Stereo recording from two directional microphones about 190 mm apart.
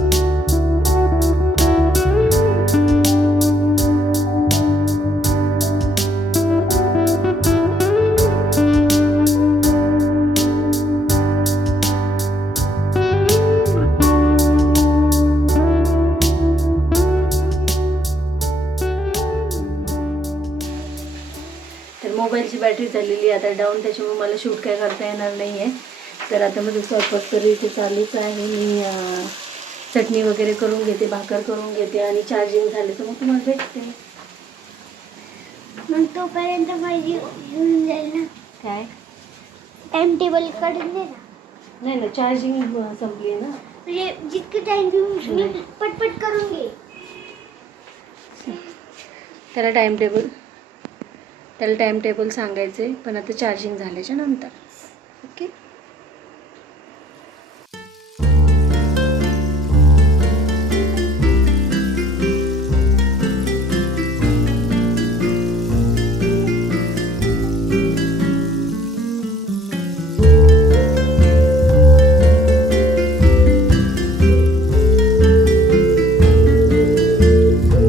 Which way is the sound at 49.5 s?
15° right (ahead or behind).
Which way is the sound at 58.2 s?
Centre (ahead or behind).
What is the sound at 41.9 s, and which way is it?
A woman's voice, 30° left (ahead or behind).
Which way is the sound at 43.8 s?
5° right (ahead or behind).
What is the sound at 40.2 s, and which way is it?
A woman's voice, 20° right (ahead or behind).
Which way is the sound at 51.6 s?
15° right (ahead or behind).